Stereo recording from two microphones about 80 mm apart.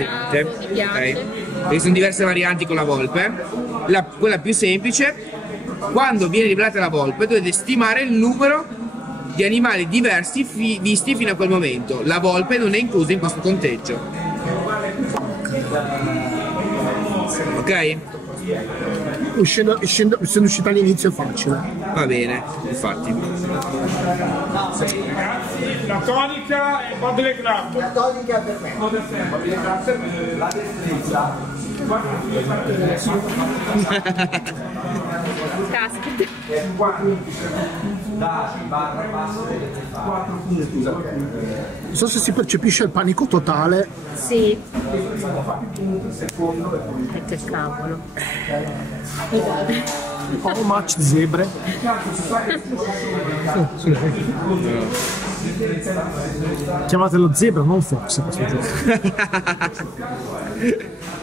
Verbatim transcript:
Okay. Ci sono diverse varianti con la volpe. La, quella più semplice, quando viene rivelata la volpe dovete stimare il numero di animali diversi fi visti fino a quel momento. La volpe non è inclusa in questo conteggio. Ok? Uscendo, uscendo, essendo uscita all'inizio è facile. Va bene, infatti. La tonica e Model Club. La tonica per me. Model Club per me. La destrezza. Caspita. Non so se si percepisce il panico totale. Sì. E che cavolo. How much zebre? Chiamatelo zebra, non fox questo gioco.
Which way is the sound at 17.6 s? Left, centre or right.
Centre.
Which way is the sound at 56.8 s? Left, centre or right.
Centre.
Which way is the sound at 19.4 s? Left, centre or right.
Right.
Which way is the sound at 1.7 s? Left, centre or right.
Centre.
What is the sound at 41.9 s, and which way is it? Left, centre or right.
Speech, right.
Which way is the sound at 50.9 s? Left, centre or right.
Centre.